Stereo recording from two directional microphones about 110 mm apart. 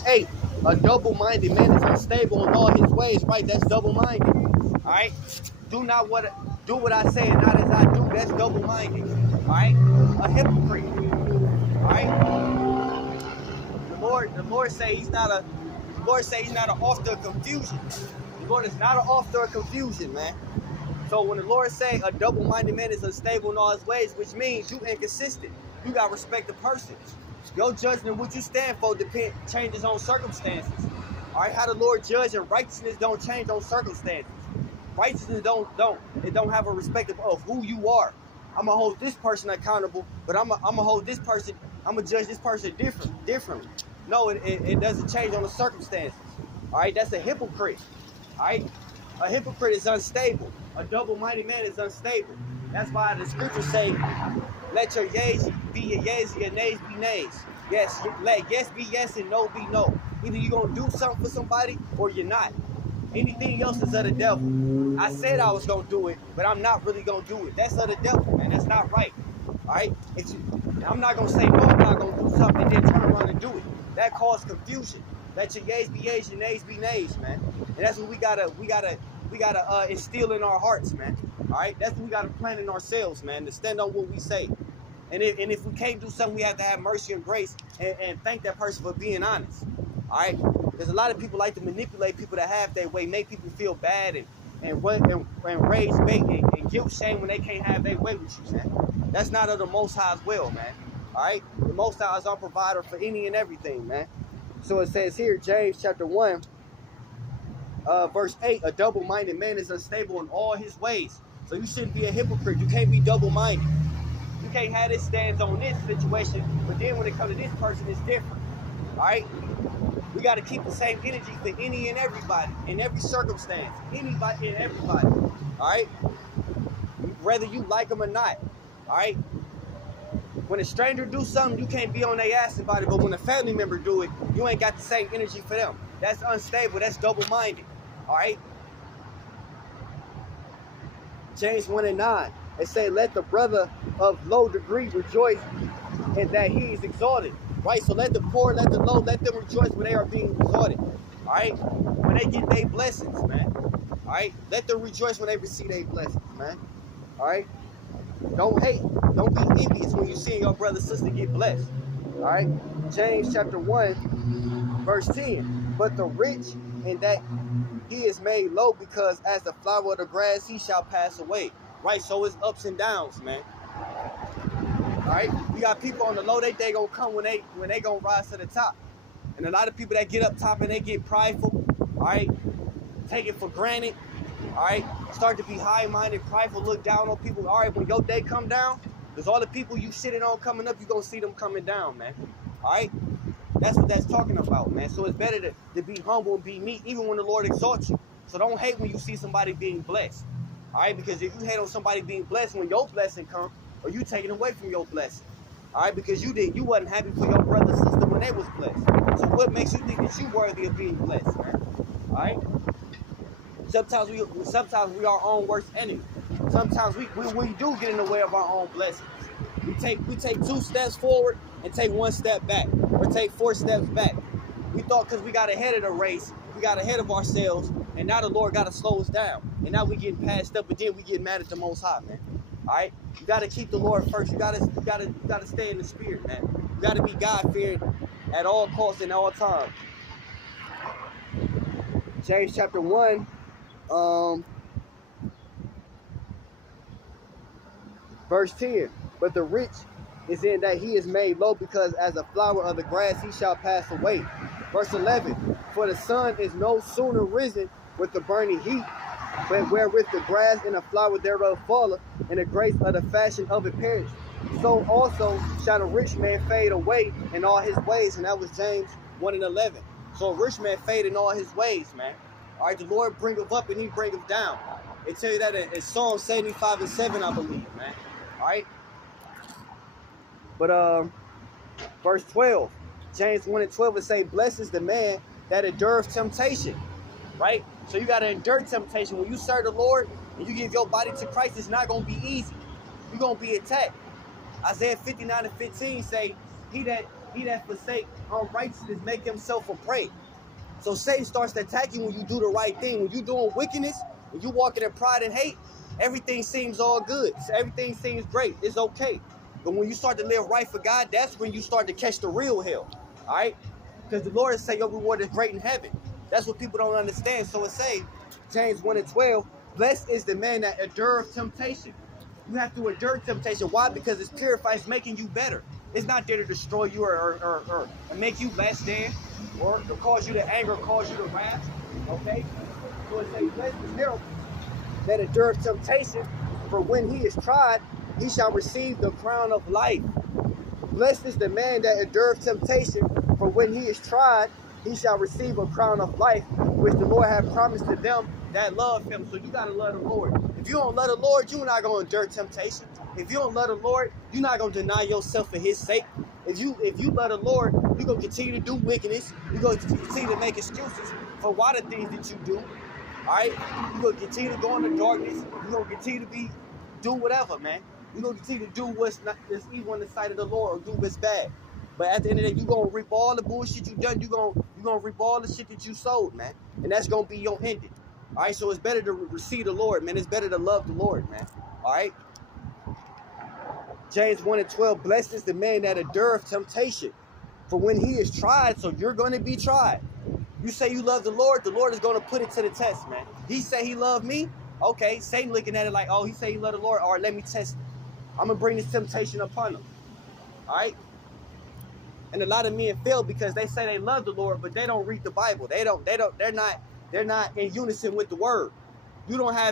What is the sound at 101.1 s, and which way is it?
Speech, 45° right (ahead or behind).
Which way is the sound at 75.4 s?
60° right (ahead or behind).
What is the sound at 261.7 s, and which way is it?
A man's voice, 45° right (ahead or behind).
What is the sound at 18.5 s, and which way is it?
Speech, 60° right (ahead or behind).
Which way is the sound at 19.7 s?
45° right (ahead or behind).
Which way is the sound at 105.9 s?
50° right (ahead or behind).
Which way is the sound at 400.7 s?
40° right (ahead or behind).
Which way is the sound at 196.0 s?
55° right (ahead or behind).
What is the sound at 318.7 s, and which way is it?
Speech, 90° right.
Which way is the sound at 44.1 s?
65° right (ahead or behind).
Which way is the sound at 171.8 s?
40° right (ahead or behind).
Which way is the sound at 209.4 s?
90° right.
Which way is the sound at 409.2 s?
45° right (ahead or behind).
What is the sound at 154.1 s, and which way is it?
Speech, 30° right (ahead or behind).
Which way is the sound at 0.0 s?
40° right (ahead or behind).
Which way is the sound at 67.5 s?
90° right.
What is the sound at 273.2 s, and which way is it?
Speech, 35° right (ahead or behind).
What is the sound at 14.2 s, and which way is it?
Speech, 35° right (ahead or behind).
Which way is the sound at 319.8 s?
50° right (ahead or behind).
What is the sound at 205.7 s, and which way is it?
Speech, 50° right (ahead or behind).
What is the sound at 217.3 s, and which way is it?
Speech, 75° right (ahead or behind).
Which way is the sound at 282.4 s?
70° right (ahead or behind).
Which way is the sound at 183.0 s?
65° right (ahead or behind).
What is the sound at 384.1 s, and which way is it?
Speech, 60° right (ahead or behind).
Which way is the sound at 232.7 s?
65° right (ahead or behind).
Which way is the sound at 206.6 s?
75° right (ahead or behind).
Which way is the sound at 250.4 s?
40° right (ahead or behind).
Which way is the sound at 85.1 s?
55° right (ahead or behind).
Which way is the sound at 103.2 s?
65° right (ahead or behind).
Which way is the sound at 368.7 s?
30° right (ahead or behind).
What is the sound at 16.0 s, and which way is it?
Speech, 65° right (ahead or behind).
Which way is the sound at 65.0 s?
65° right (ahead or behind).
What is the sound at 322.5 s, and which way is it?
Speech, 40° right (ahead or behind).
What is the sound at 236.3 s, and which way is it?
Speech, 40° right (ahead or behind).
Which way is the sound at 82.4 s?
45° right (ahead or behind).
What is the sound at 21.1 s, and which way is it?
Speech, 65° right (ahead or behind).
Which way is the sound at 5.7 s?
75° right (ahead or behind).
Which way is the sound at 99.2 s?
65° right (ahead or behind).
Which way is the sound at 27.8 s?
60° right (ahead or behind).